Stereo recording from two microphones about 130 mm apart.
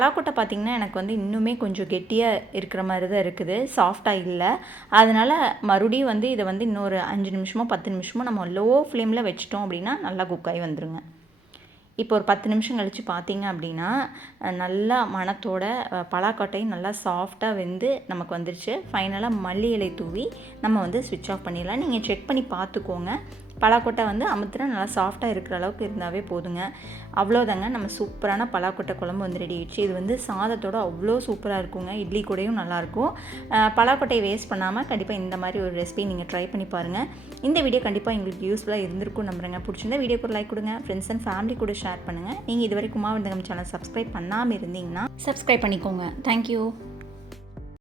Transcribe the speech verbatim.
பலாக்கொட்டை பார்த்திங்கன்னா எனக்கு வந்து இன்னுமே கொஞ்சம் கெட்டியாக இருக்கிற மாதிரி தான் இருக்குது, சாஃப்டாக இல்லை. அதனால் மறுபடியும் வந்து இதை வந்து இன்னொரு அஞ்சு நிமிஷமோ பத்து நிமிஷமோ நம்ம லோ ஃப்ளேமில் வச்சிட்டோம் அப்படின்னா நல்லா குக்காகி வந்துடுங்க. இப்போ ஒரு பத்து நிமிஷம் கழித்து பார்த்திங்க அப்படின்னா நல்லா மணத்தோட பலாக்கொட்டையும் நல்லா சாஃப்டாக வெந்து நமக்கு வந்துருச்சு. ஃபைனலாக மல்லி இலை தூவி நம்ம வந்து ஸ்விட்ச் ஆஃப் பண்ணிடலாம். நீங்கள் செக் பண்ணி பார்த்துக்கோங்க. பலாக்கொட்டை வந்து அமுத்துனா நல்லா சாஃப்டாக இருக்கிற அளவுக்கு இருந்தாவே போதுங்க. அவ்வளோதாங்க, நம்ம சூப்பரான பலாக்கொட்டை குழம்பு வந்து ரெடி ஆகிடுச்சு. இது வந்து சாதத்தோடு அவ்வளோ சூப்பராக இருக்குங்க, இட்லி கூடயும் நல்லாயிருக்கும். பலாக்கொட்டையை வேஸ்ட் பண்ணாமல் கண்டிப்பாக இந்த மாதிரி ஒரு ரெசிபி நீங்கள் ட்ரை பண்ணி பாருங்கள். இந்த வீடியோ கண்டிப்பாக எங்களுக்கு யூஸ்ஃபுல்லாக இருந்திருக்கும் நம்புறேங்க. பிடிச்சிருந்தா வீடியோக்கு ஒரு லைக் கொடுங்க, ஃப்ரெண்ட்ஸ் அண்ட் ஃபேமிலி கூட ஷேர் பண்ணுங்கள். நீங்கள் இது வரைக்கும் உமா விருந்தகம் சேனல் சப்ஸ்கிரைப் பண்ணாமல் இருந்தீங்கன்னா சப்ஸ்கிரைப் பண்ணிக்கோங்க. தேங்க்யூ.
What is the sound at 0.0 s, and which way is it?
A woman's voice, 10° right (ahead or behind).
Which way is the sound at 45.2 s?
45° right (ahead or behind).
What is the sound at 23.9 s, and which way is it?
A woman's voice, 15° right (ahead or behind).